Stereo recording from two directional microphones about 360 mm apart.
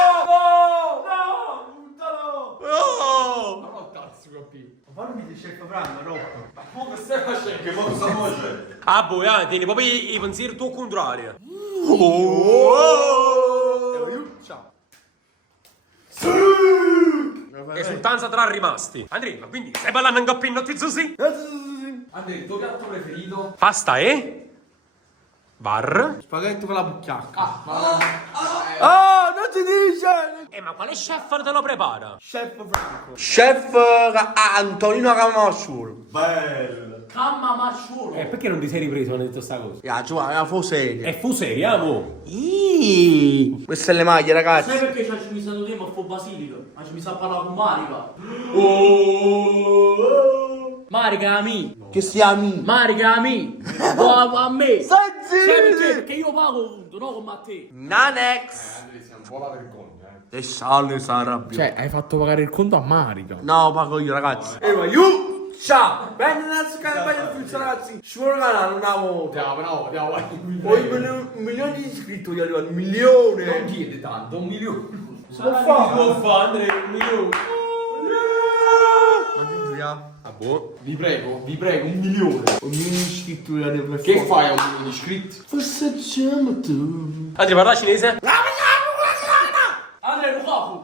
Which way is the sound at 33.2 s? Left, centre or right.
Centre.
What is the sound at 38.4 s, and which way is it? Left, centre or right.
Speech, right.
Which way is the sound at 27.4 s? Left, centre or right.
Centre.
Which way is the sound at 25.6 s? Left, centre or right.
Centre.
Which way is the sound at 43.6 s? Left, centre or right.
Centre.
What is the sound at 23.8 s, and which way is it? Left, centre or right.
Speech, centre.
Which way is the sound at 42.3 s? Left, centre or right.
Centre.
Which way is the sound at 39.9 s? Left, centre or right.
Centre.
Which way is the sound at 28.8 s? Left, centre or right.
Centre.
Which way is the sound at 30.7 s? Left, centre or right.
Centre.